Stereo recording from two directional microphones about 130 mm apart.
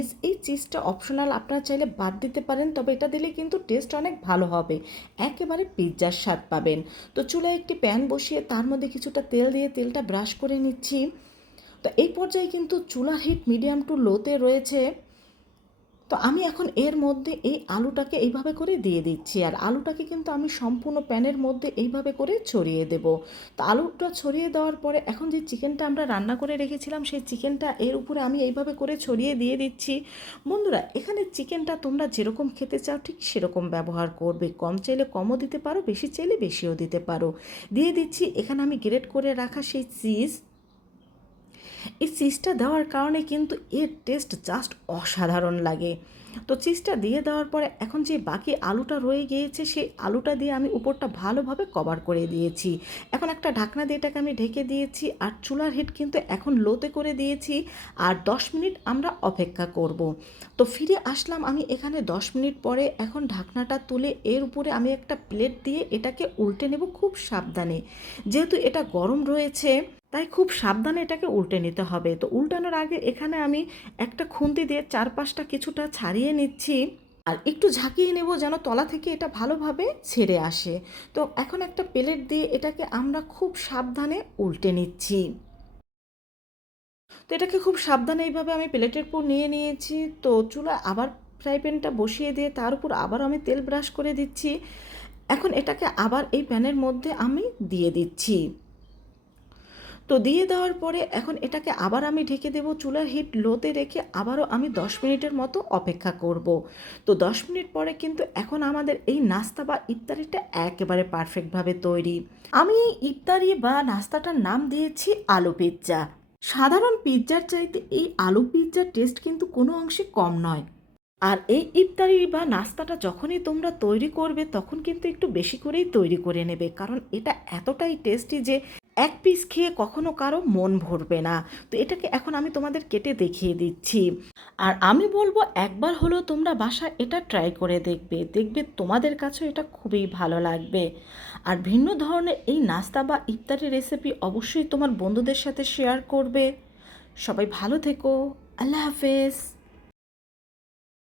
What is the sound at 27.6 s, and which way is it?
A woman's voice, 30° left (ahead or behind).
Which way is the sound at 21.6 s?
35° left (ahead or behind).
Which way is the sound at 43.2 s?
20° left (ahead or behind).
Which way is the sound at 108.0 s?
20° left (ahead or behind).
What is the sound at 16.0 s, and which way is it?
Speech, 35° left (ahead or behind).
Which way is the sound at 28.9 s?
15° left (ahead or behind).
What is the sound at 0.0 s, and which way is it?
Speech, 30° left (ahead or behind).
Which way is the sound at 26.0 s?
10° left (ahead or behind).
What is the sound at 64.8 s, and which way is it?
Speech, 25° left (ahead or behind).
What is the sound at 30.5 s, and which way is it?
A woman's voice, 25° left (ahead or behind).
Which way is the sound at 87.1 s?
20° left (ahead or behind).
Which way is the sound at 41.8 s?
20° left (ahead or behind).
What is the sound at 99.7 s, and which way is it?
Speech, 20° left (ahead or behind).